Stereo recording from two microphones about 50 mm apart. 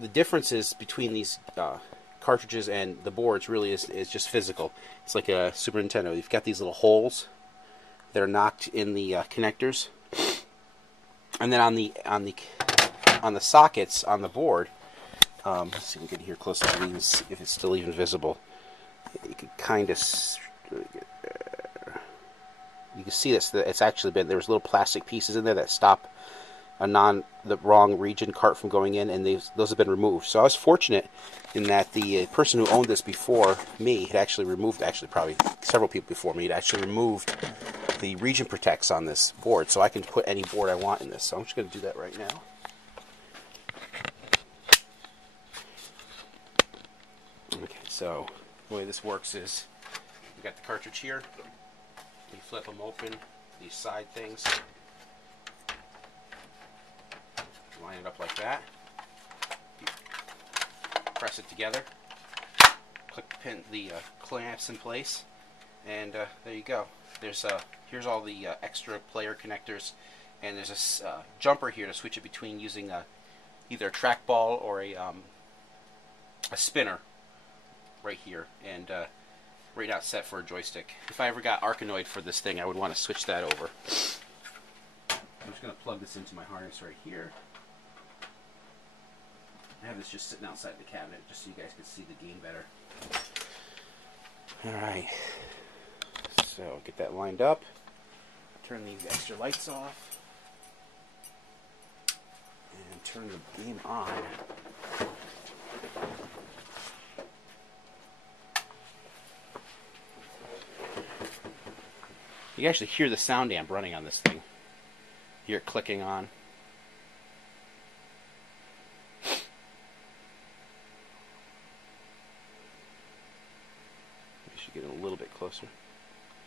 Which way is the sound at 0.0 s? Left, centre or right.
Left.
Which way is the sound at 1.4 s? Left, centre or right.
Left.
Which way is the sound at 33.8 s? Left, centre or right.
Right.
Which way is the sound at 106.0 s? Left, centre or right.
Centre.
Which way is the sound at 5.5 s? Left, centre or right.
Centre.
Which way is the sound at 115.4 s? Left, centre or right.
Right.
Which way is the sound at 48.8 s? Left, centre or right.
Right.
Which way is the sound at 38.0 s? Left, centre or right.
Right.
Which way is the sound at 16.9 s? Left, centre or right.
Right.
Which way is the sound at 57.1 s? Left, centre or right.
Centre.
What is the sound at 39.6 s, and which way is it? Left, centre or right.
Speech, right.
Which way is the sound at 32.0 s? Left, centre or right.
Right.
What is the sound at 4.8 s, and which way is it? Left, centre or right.
Speech, left.